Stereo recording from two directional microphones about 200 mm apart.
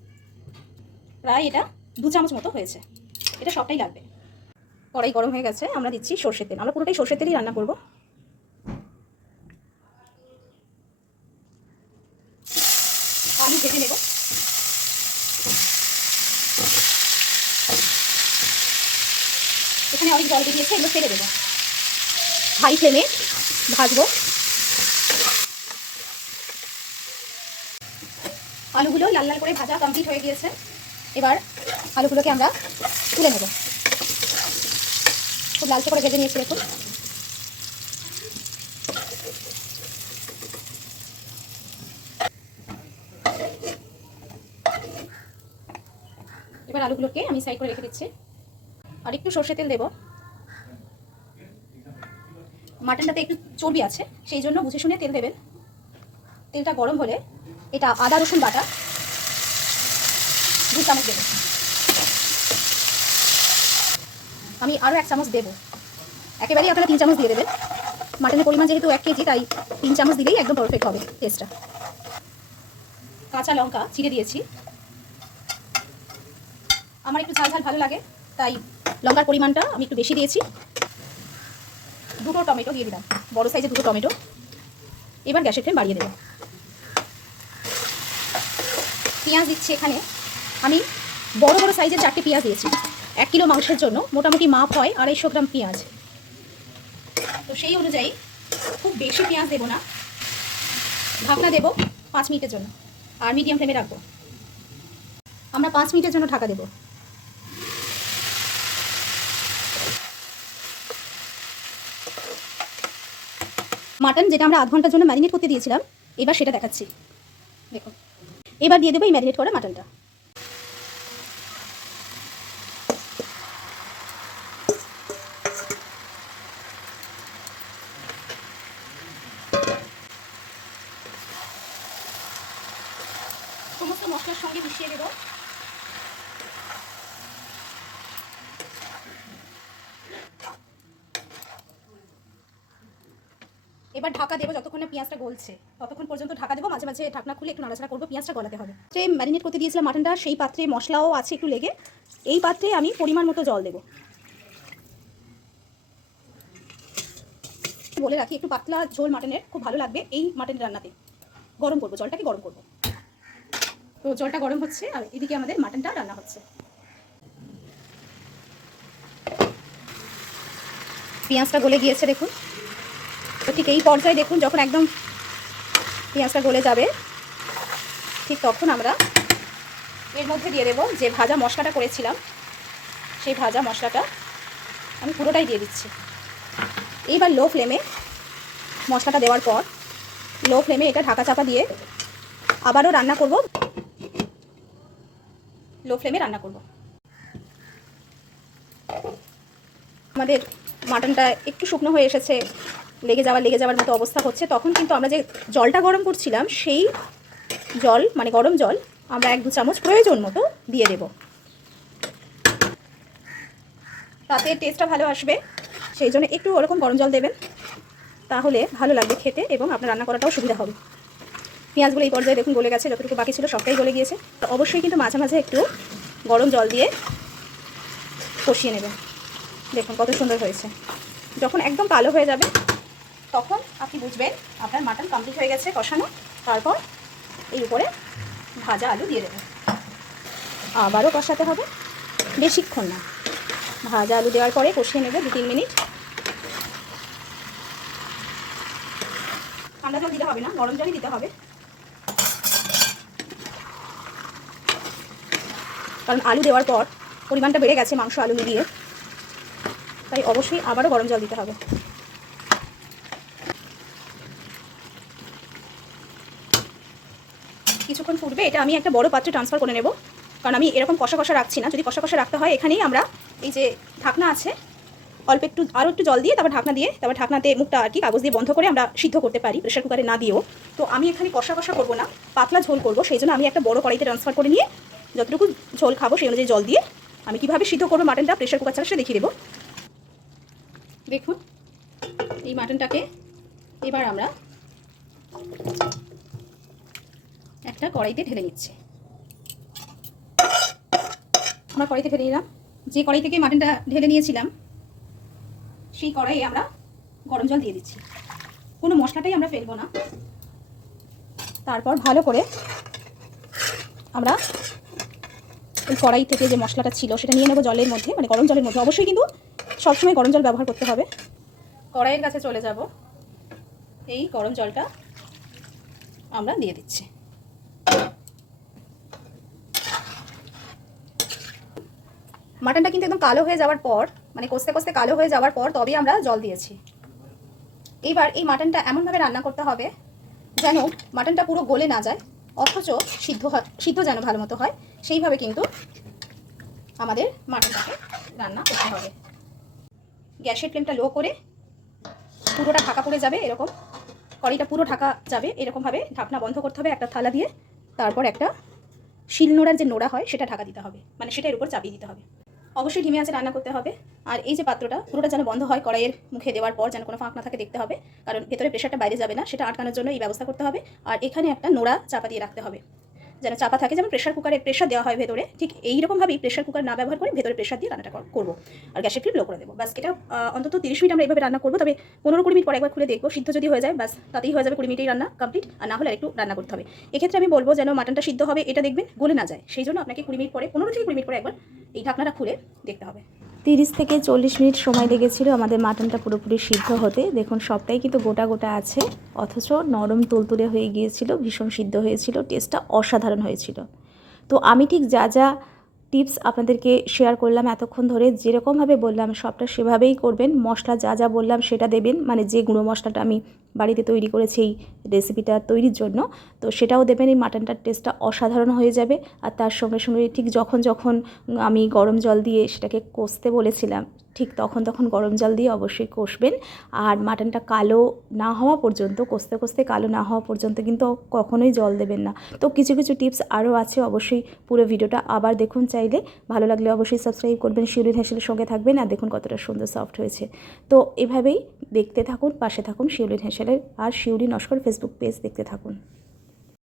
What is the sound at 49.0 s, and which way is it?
A woman's voice, 20° left (ahead or behind).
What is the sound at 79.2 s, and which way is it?
Speech, 25° left (ahead or behind).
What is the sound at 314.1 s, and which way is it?
A woman's voice, 15° left (ahead or behind).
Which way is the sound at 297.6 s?
35° left (ahead or behind).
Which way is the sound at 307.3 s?
30° left (ahead or behind).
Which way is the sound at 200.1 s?
5° left (ahead or behind).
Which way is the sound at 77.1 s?
20° left (ahead or behind).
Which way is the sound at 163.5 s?
Centre (ahead or behind).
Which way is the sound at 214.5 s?
5° right (ahead or behind).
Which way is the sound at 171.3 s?
5° left (ahead or behind).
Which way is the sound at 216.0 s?
15° left (ahead or behind).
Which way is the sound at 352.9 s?
5° left (ahead or behind).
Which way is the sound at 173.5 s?
10° left (ahead or behind).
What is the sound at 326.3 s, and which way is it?
A woman's voice, 30° left (ahead or behind).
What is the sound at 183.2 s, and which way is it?
A woman's voice, centre (ahead or behind).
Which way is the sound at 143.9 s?
20° left (ahead or behind).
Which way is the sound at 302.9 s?
30° left (ahead or behind).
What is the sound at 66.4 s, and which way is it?
A woman's voice, 20° left (ahead or behind).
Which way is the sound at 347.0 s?
20° left (ahead or behind).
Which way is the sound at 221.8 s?
10° left (ahead or behind).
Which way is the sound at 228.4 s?
10° left (ahead or behind).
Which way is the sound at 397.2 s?
5° right (ahead or behind).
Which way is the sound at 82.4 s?
15° left (ahead or behind).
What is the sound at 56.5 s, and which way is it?
A woman's voice, 20° left (ahead or behind).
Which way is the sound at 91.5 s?
20° left (ahead or behind).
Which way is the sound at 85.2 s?
30° left (ahead or behind).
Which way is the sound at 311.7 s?
15° left (ahead or behind).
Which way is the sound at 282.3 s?
15° left (ahead or behind).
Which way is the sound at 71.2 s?
20° left (ahead or behind).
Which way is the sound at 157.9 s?
20° left (ahead or behind).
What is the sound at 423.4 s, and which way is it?
A woman's voice, 5° right (ahead or behind).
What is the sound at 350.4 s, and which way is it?
A woman's voice, centre (ahead or behind).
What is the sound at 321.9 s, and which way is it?
A woman's voice, 10° left (ahead or behind).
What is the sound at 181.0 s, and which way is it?
A woman's voice, 5° left (ahead or behind).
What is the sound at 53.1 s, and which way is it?
A woman's voice, 30° left (ahead or behind).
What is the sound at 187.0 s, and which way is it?
Speech, 15° left (ahead or behind).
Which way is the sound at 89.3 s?
20° left (ahead or behind).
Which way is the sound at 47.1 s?
20° left (ahead or behind).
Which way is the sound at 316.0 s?
20° left (ahead or behind).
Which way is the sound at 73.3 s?
30° left (ahead or behind).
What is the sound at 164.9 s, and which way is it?
A woman's voice, centre (ahead or behind).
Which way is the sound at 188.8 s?
15° left (ahead or behind).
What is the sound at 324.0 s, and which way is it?
A woman's voice, 35° left (ahead or behind).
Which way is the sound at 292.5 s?
35° left (ahead or behind).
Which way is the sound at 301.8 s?
20° left (ahead or behind).